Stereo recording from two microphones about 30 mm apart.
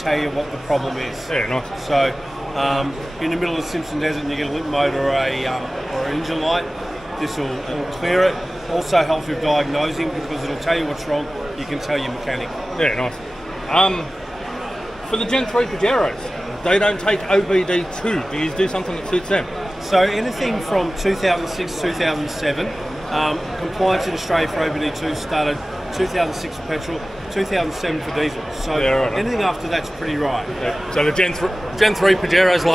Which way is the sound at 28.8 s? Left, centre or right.
Left.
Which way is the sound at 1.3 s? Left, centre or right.
Left.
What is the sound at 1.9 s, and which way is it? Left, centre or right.
Speech, centre.